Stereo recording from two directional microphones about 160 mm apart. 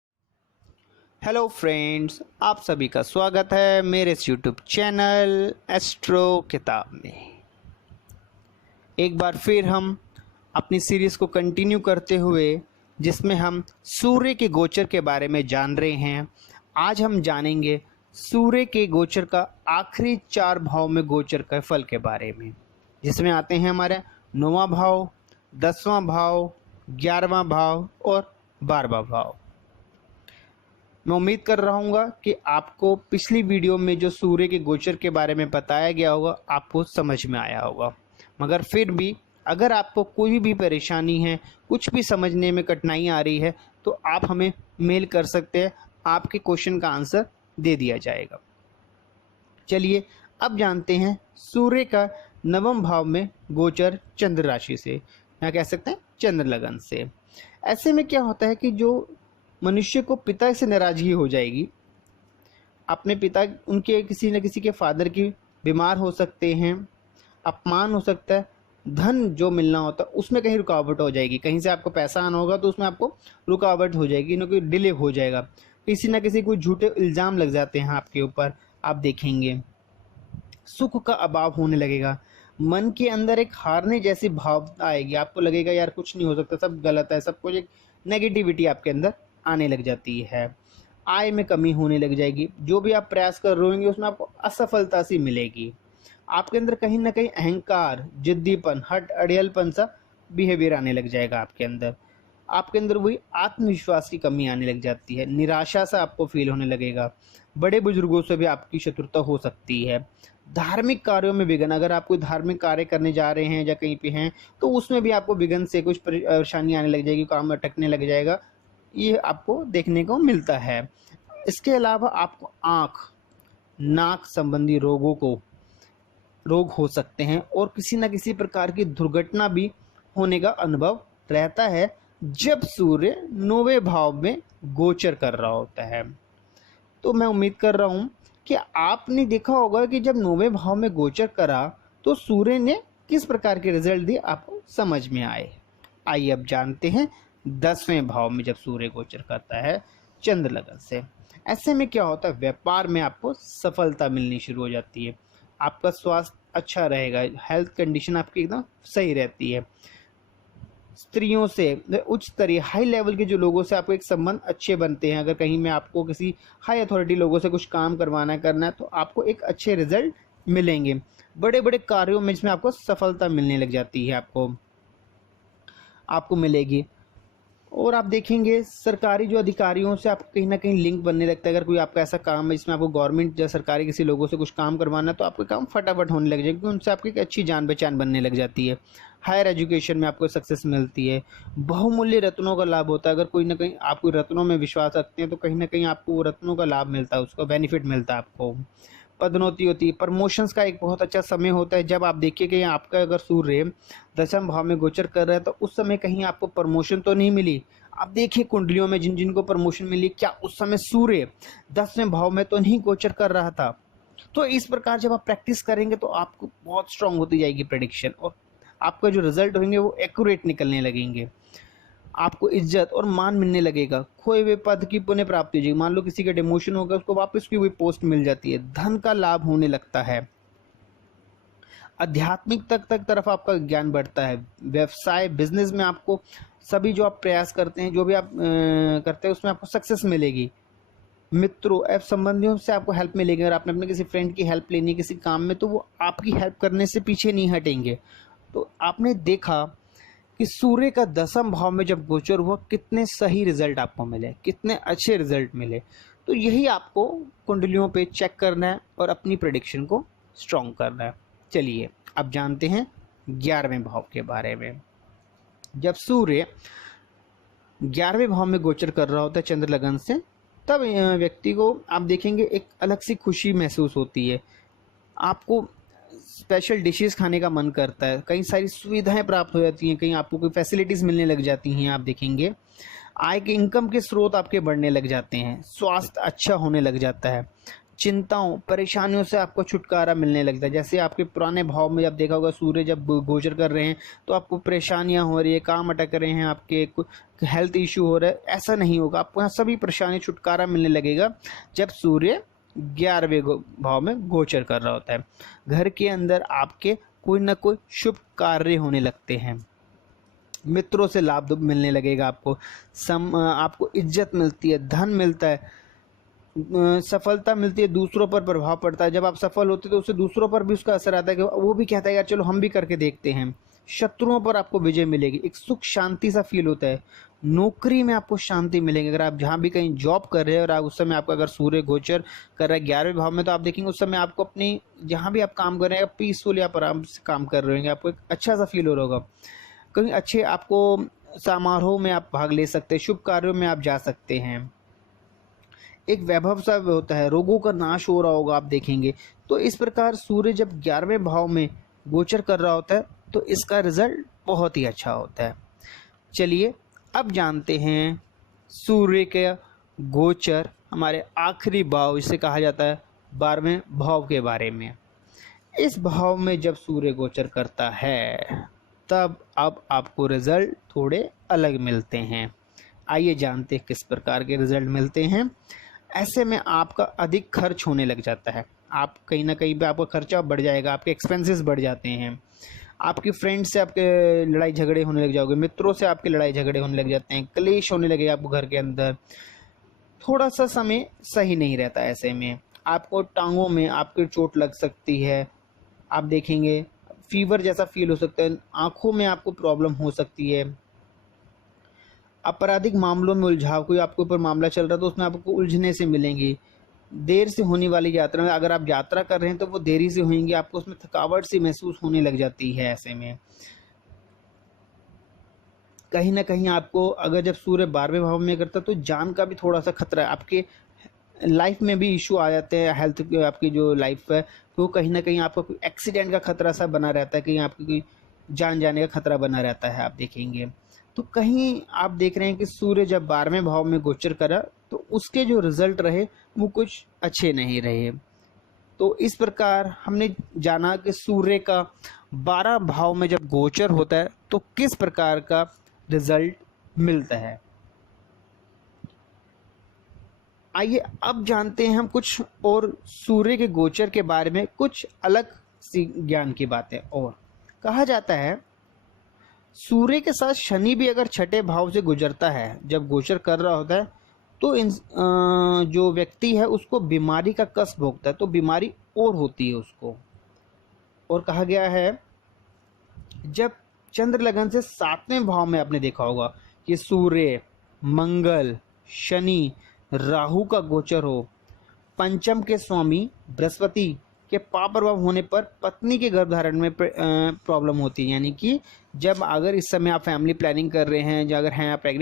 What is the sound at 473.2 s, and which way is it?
Speech, 55° left (ahead or behind).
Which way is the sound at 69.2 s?
35° left (ahead or behind).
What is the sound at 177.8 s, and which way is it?
Speech, 55° left (ahead or behind).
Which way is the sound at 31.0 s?
60° left (ahead or behind).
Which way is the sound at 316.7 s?
50° left (ahead or behind).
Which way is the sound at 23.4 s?
65° left (ahead or behind).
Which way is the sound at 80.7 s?
55° left (ahead or behind).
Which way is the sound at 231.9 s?
65° left (ahead or behind).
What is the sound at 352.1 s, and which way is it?
Speech, 55° left (ahead or behind).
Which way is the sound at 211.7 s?
50° left (ahead or behind).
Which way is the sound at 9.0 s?
70° left (ahead or behind).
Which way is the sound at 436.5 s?
40° left (ahead or behind).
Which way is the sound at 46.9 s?
65° left (ahead or behind).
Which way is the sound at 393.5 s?
40° left (ahead or behind).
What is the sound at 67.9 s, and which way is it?
Speech, 50° left (ahead or behind).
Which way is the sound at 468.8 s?
50° left (ahead or behind).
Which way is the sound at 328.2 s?
55° left (ahead or behind).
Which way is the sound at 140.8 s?
40° left (ahead or behind).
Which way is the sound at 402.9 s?
35° left (ahead or behind).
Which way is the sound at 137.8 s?
25° left (ahead or behind).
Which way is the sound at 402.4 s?
45° left (ahead or behind).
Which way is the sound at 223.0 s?
40° left (ahead or behind).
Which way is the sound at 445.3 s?
55° left (ahead or behind).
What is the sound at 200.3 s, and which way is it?
Speech, 55° left (ahead or behind).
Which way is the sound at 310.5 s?
55° left (ahead or behind).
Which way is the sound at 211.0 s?
65° left (ahead or behind).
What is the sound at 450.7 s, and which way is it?
Speech, 60° left (ahead or behind).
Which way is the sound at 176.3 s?
50° left (ahead or behind).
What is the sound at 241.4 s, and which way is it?
Speech, 50° left (ahead or behind).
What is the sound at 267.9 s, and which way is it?
Speech, 60° left (ahead or behind).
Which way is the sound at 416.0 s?
50° left (ahead or behind).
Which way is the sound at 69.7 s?
50° left (ahead or behind).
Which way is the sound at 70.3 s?
50° left (ahead or behind).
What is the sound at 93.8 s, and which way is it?
Speech, 45° left (ahead or behind).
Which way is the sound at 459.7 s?
55° left (ahead or behind).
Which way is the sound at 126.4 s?
50° left (ahead or behind).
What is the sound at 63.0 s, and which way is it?
Speech, 55° left (ahead or behind).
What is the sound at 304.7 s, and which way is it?
Speech, 55° left (ahead or behind).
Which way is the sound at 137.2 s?
50° left (ahead or behind).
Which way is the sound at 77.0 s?
55° left (ahead or behind).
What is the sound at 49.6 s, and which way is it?
Speech, 60° left (ahead or behind).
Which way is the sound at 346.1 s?
55° left (ahead or behind).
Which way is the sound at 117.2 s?
50° left (ahead or behind).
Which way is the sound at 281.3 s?
60° left (ahead or behind).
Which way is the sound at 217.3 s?
65° left (ahead or behind).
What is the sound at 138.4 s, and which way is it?
Speech, 55° left (ahead or behind).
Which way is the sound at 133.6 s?
55° left (ahead or behind).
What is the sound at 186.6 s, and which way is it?
Speech, 40° left (ahead or behind).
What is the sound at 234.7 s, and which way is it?
Speech, 60° left (ahead or behind).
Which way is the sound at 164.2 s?
50° left (ahead or behind).